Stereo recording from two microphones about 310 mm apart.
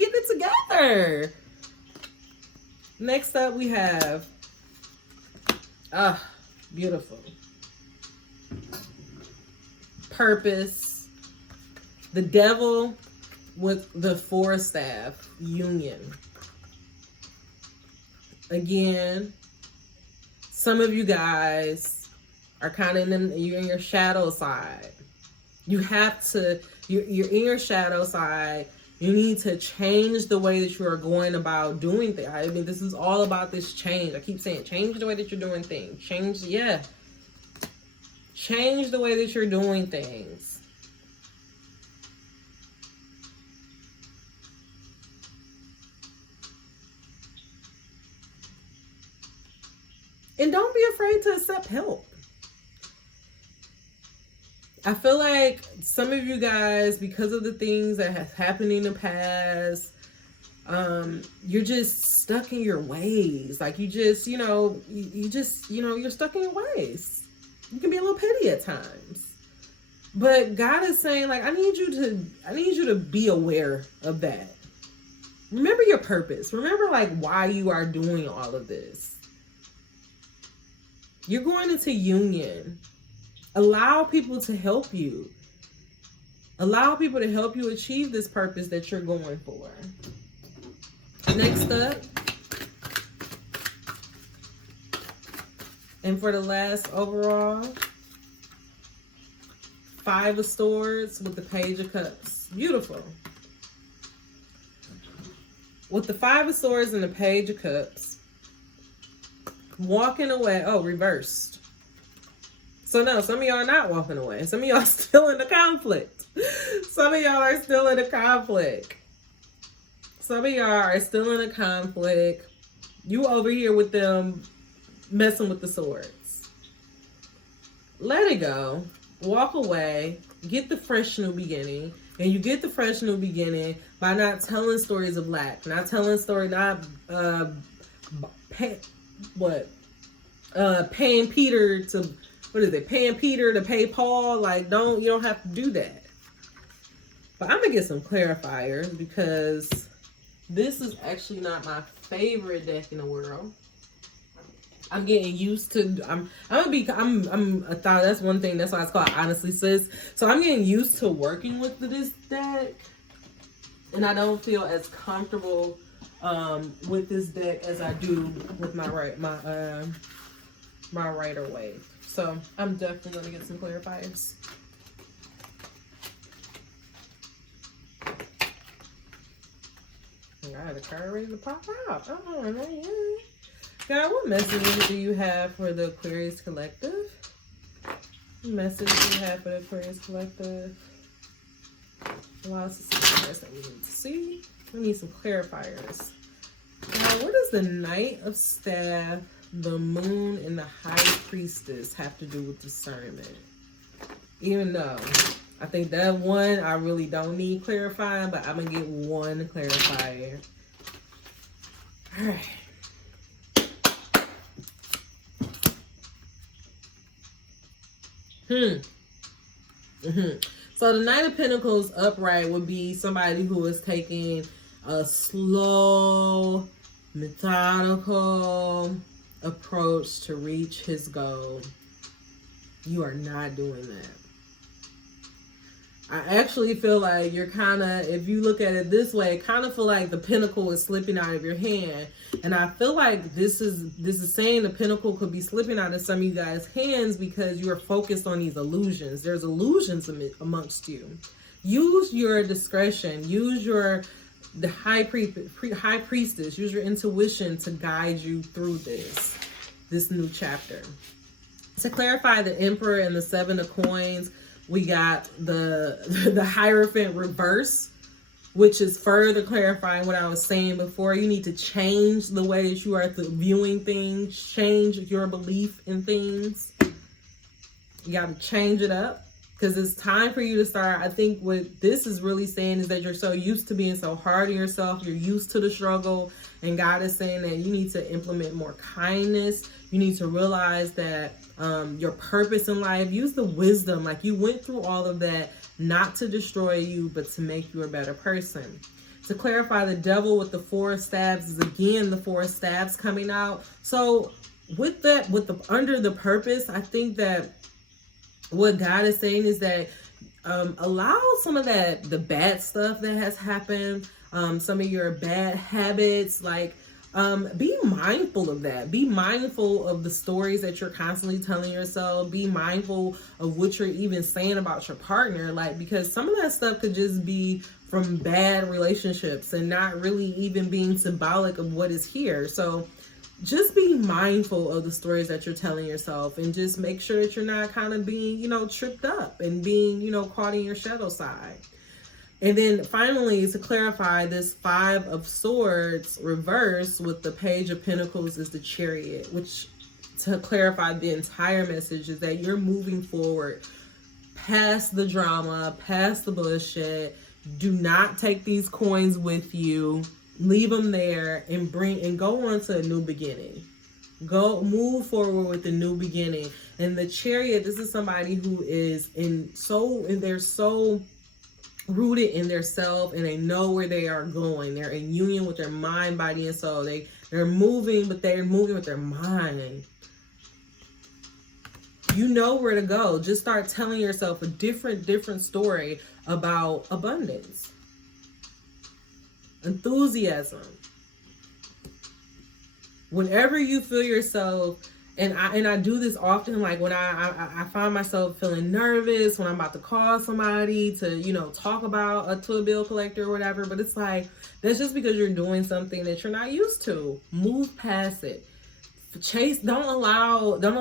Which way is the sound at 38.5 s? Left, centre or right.
Centre.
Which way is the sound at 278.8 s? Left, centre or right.
Right.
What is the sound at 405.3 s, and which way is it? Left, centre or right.
Speech, right.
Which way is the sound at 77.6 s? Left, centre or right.
Right.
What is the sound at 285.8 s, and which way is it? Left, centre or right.
Speech, right.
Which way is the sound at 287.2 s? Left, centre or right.
Right.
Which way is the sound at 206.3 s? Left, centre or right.
Centre.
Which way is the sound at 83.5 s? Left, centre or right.
Centre.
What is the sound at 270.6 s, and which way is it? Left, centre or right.
Speech, right.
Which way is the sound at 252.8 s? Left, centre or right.
Centre.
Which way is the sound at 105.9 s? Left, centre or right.
Centre.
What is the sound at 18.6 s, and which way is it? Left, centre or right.
Speech, centre.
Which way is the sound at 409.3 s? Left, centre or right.
Right.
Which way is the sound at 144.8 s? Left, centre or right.
Right.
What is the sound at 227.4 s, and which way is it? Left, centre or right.
Speech, centre.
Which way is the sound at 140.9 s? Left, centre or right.
Centre.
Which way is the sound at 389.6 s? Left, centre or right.
Centre.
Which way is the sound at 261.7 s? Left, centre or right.
Centre.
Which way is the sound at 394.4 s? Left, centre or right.
Right.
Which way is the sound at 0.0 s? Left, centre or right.
Centre.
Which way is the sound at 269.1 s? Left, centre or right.
Right.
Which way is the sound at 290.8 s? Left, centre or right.
Right.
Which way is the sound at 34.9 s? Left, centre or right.
Right.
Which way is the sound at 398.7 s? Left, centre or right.
Right.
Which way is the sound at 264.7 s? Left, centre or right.
Centre.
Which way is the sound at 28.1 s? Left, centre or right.
Centre.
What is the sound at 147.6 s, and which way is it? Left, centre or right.
Speech, centre.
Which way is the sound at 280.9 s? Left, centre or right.
Right.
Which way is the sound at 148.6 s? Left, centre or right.
Right.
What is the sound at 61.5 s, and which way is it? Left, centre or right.
Speech, centre.